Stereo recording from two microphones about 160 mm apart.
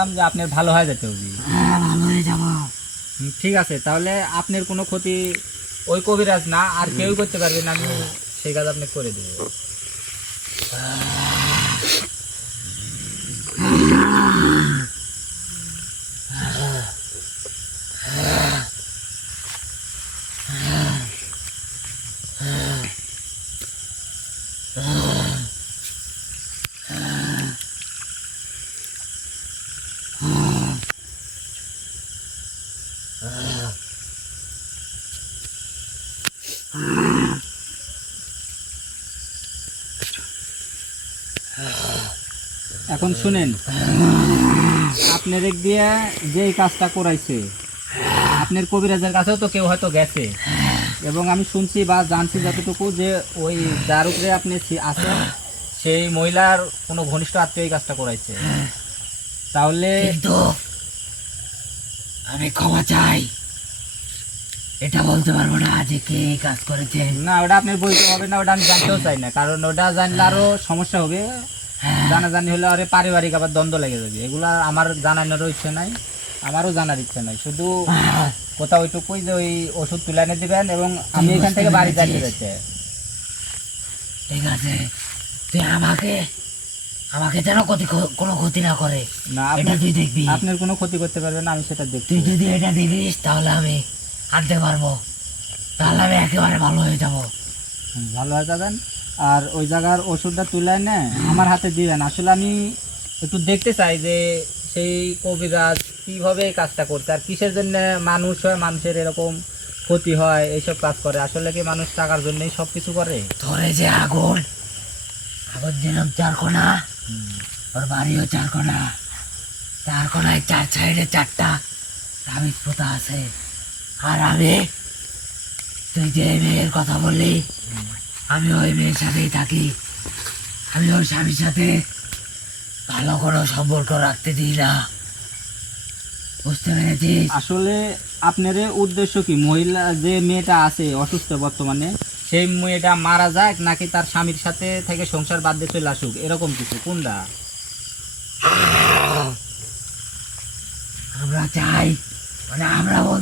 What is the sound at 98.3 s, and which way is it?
Speech, 25° right (ahead or behind).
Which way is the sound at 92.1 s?
45° right (ahead or behind).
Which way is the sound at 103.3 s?
30° right (ahead or behind).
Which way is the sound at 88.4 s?
40° right (ahead or behind).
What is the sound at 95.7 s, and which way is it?
Speech, 40° right (ahead or behind).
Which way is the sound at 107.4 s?
20° right (ahead or behind).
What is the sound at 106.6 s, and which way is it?
Speech, 10° right (ahead or behind).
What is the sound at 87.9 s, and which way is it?
Speech, 45° right (ahead or behind).